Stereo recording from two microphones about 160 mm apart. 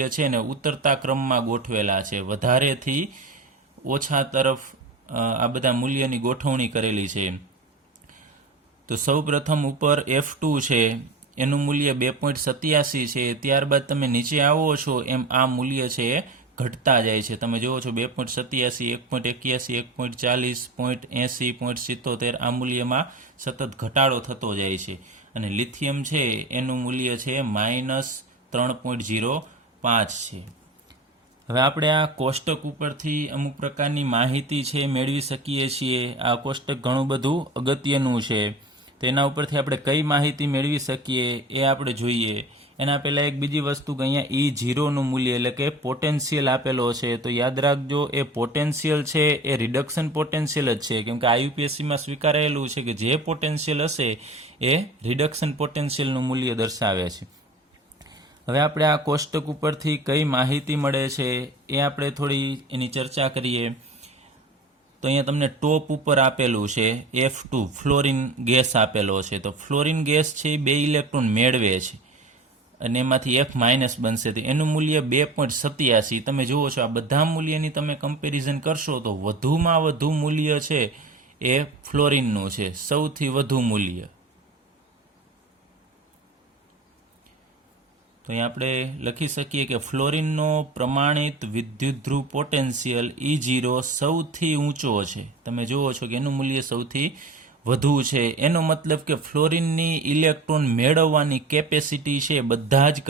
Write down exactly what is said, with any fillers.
છે ને ઉતરતા ક્રમમાં ગોઠવેલા છે, વધારેથી ઓછા તરફ આ બધા મૂલ્યની ગોઠવણી કરેલી છે. તો સૌ પ્રથમ ઉપર એફ ટુ છે એનું મૂલ્ય બે પોઈન્ટ સત્યાસી છે, ત્યારબાદ તમે નીચે આવો છો એમ આ મૂલ્ય છે એ ઘટતા જાય છે. તમે જુઓ છો બે પોઈન્ટ સત્યાસી, એક પોઈન્ટ એક્યાસી, એક પોઈન્ટ ચાલીસ, પોઈન્ટ એંસી, પોઈન્ટ સિત્તોતેર આ મૂલ્યમાં સતત ઘટાડો થતો જાય છે. અને લિથિયમ છે એનું મૂલ્ય છે માઇનસ ત્રણ પોઈન્ટ ઝીરો પાંચ છે. હવે આપણે આ કોષ્ટક ઉપરથી અમુક પ્રકારની માહિતી છે મેળવી શકીએ છીએ. આ કોષ્ટક ઘણું બધું અગત્યનું છે, તેના ઉપરથી આપણે કઈ માહિતી મેળવી શકીએ એ આપણે જોઈએ. એના પહેલાં એક બીજી વસ્તુ કે અહીંયા ઈ ઝીરોનું મૂલ્ય એટલે કે પોટેન્શિયલ આપેલો છે, તો યાદ રાખજો એ પોટેન્શિયલ છે એ રિડક્શન પોટેન્શિયલ જ છે, કેમ કે આઈયુપીએસસીમાં સ્વીકારાયેલું છે કે જે પોટેન્શિયલ હશે એ રિડક્શન પોટેન્શિયલનું મૂલ્ય દર્શાવે છે. હવે આપણે આ કોષ્ટક ઉપરથી કઈ માહિતી મળે છે એ આપણે થોડી એની ચર્ચા કરીએ. તો અહીંયા તમને ટોપ ઉપર આપેલું છે એફ ટુ ફ્લોરિન ગેસ આપેલો છે. તો ફ્લોરિન ગેસ છે એ બે ઇલેક્ટ્રોન મેળવે છે અને એમાંથી એફ માઇનસ બનશે, તો એનું મૂલ્ય બે પોઈન્ટ સત્યાસી. તમે જુઓ છો આ બધા મૂલ્યની તમે કમ્પેરિઝન કરશો તો વધુમાં વધુ મૂલ્ય છે એ ફ્લોરિનનું છે, સૌથી વધુ મૂલ્ય. તો અહીં આપણે લખી શકીએ કે ફ્લોરિનનો પ્રમાણિત વિદ્યુતધ્રુવ પોટેન્શિયલ ઈ ઝીરો સૌથી ઊંચો છે. તમે જુઓ છો કે એનું મૂલ્ય સૌથી વધુ છે. એનો મતલબ કે ફ્લોરિનની ઇલેક્ટ્રોન મેળવવાની કેપેસિટી છે બધા જ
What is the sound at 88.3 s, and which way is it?
Speech, 45° right (ahead or behind).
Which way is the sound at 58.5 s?
25° right (ahead or behind).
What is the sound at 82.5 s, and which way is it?
Speech, 55° right (ahead or behind).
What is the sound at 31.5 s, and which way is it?
Speech, 25° right (ahead or behind).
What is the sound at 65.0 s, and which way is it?
Speech, 45° right (ahead or behind).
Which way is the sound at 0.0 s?
55° right (ahead or behind).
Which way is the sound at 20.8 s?
60° right (ahead or behind).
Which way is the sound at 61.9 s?
20° right (ahead or behind).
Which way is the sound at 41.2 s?
35° right (ahead or behind).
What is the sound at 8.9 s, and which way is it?
Speech, 55° right (ahead or behind).